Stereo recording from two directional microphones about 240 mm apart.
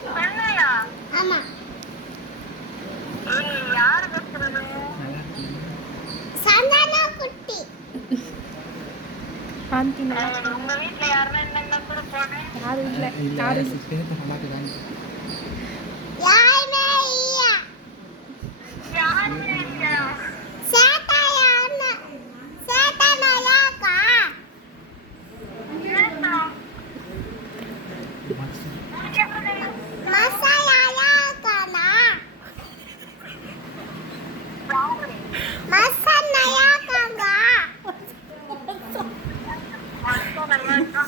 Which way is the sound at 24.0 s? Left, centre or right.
Centre.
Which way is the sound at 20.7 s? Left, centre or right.
Centre.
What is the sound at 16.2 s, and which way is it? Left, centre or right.
Child singing, centre.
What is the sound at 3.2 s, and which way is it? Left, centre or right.
Vehicle, centre.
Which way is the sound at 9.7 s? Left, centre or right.
Centre.